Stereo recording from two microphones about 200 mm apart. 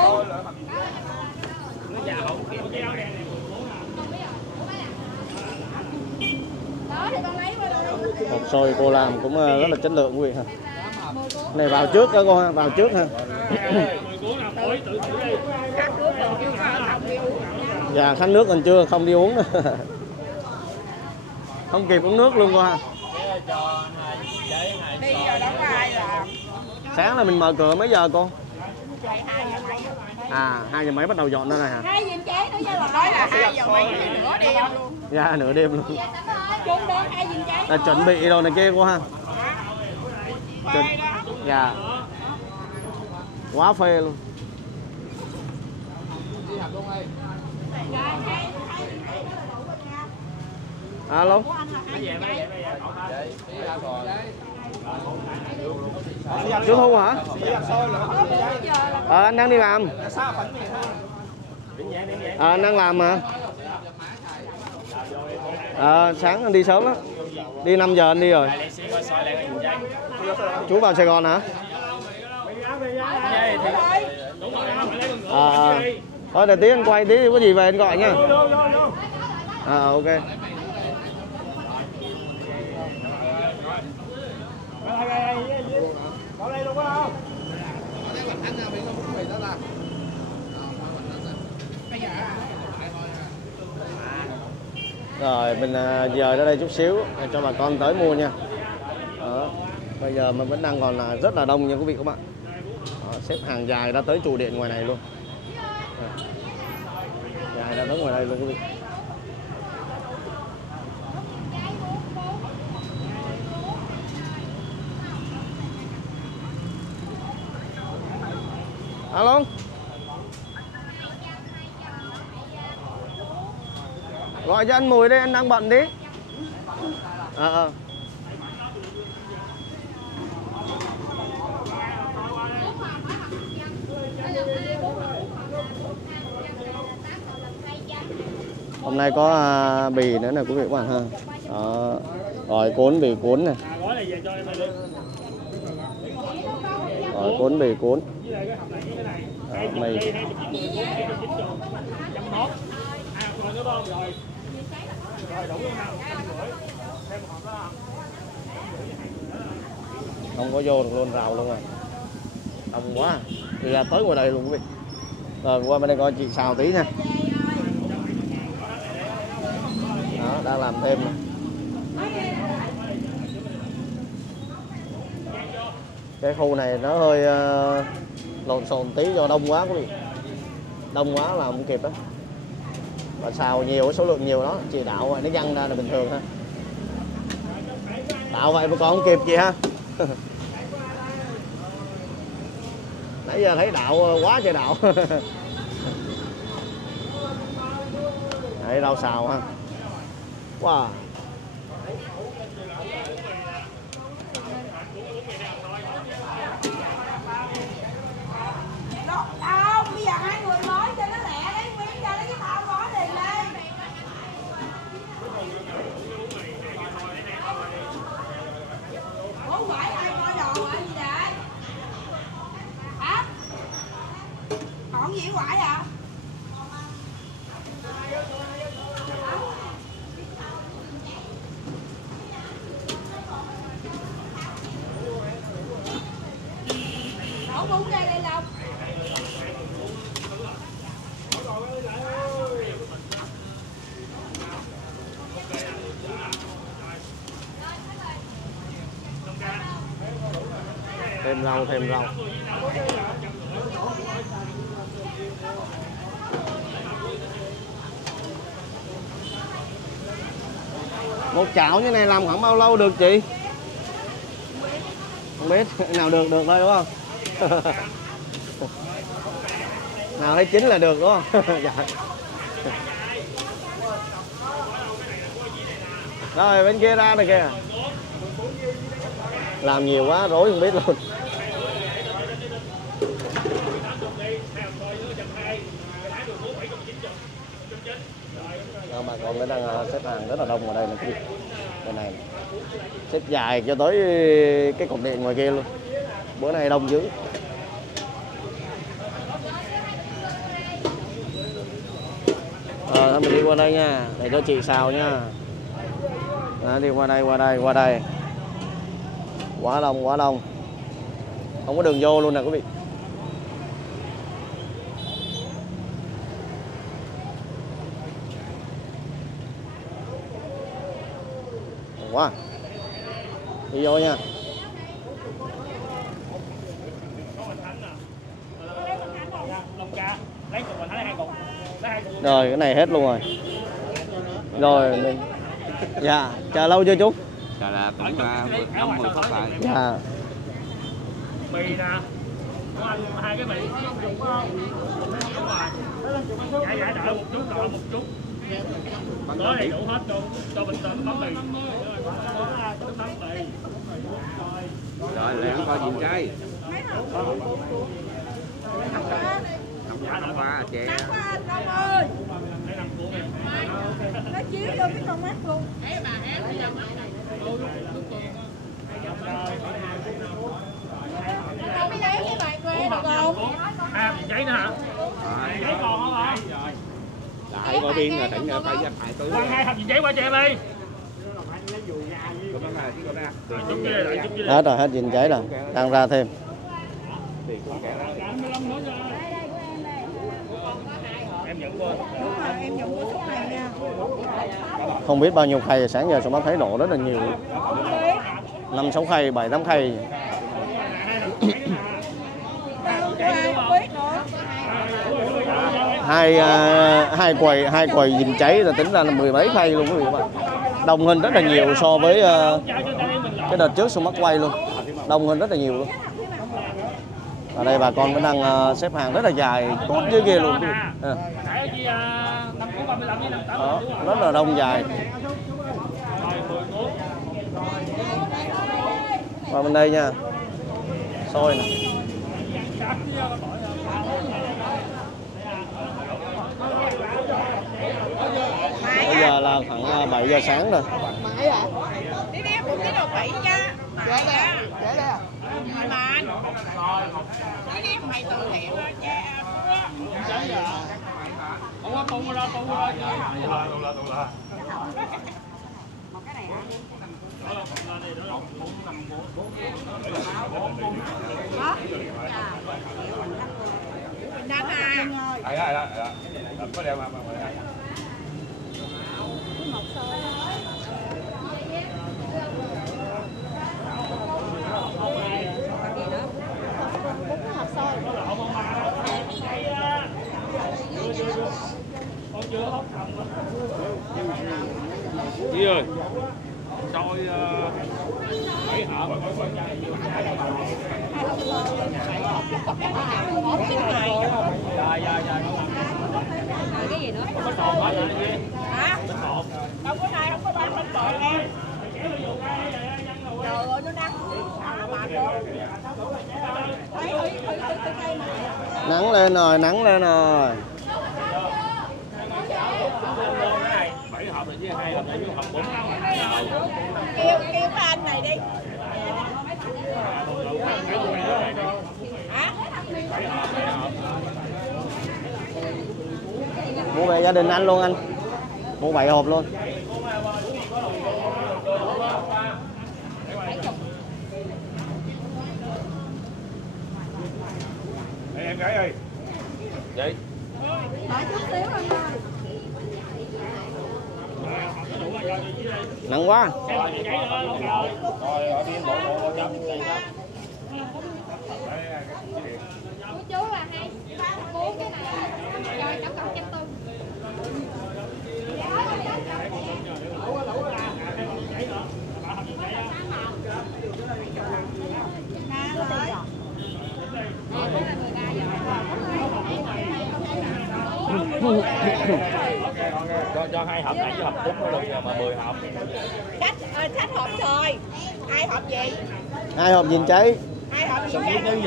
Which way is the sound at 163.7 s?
45° left (ahead or behind).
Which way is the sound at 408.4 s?
5° left (ahead or behind).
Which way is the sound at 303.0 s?
40° left (ahead or behind).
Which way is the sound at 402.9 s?
50° right (ahead or behind).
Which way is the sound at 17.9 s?
40° left (ahead or behind).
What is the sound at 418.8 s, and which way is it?
Speech, 5° right (ahead or behind).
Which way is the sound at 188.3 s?
30° left (ahead or behind).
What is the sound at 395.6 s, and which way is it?
Speech, 10° right (ahead or behind).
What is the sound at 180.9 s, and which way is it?
Speech, 25° left (ahead or behind).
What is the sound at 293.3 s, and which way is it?
Speech, 5° left (ahead or behind).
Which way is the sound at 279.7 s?
25° left (ahead or behind).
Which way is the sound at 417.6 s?
10° right (ahead or behind).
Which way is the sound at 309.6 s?
10° right (ahead or behind).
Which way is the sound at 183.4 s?
15° left (ahead or behind).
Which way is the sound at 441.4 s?
40° right (ahead or behind).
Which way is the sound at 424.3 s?
Centre (ahead or behind).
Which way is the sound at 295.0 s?
15° right (ahead or behind).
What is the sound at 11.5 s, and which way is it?
A man's voice, 20° left (ahead or behind).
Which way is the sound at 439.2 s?
25° left (ahead or behind).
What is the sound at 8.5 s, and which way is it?
Speech, 30° left (ahead or behind).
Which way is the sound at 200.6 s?
35° left (ahead or behind).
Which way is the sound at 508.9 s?
30° left (ahead or behind).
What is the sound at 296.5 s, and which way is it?
Speech, 5° left (ahead or behind).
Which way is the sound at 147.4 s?
10° right (ahead or behind).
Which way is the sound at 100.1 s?
45° left (ahead or behind).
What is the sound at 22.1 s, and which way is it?
Speech, 90° left.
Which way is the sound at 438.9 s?
10° left (ahead or behind).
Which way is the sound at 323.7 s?
25° left (ahead or behind).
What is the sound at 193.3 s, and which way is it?
Speech, 40° left (ahead or behind).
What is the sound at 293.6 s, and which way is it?
Speech, 10° right (ahead or behind).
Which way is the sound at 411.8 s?
20° right (ahead or behind).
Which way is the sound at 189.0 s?
15° left (ahead or behind).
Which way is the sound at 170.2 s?
20° left (ahead or behind).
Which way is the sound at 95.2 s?
20° left (ahead or behind).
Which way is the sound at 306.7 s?
75° left (ahead or behind).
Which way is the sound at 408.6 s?
20° left (ahead or behind).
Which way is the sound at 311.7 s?
Centre (ahead or behind).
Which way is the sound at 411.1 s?
5° right (ahead or behind).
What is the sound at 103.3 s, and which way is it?
A man's voice, 45° left (ahead or behind).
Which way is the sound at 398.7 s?
10° right (ahead or behind).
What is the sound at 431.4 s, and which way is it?
Speech, 5° left (ahead or behind).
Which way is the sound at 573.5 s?
20° left (ahead or behind).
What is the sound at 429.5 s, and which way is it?
Speech, 15° left (ahead or behind).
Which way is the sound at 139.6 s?
10° right (ahead or behind).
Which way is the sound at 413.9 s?
15° right (ahead or behind).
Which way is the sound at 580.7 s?
25° right (ahead or behind).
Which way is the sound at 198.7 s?
30° left (ahead or behind).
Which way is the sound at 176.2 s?
15° left (ahead or behind).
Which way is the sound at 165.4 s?
30° left (ahead or behind).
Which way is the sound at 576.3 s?
30° right (ahead or behind).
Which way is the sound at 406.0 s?
10° right (ahead or behind).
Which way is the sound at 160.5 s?
35° left (ahead or behind).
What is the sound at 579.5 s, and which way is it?
Speech, 25° left (ahead or behind).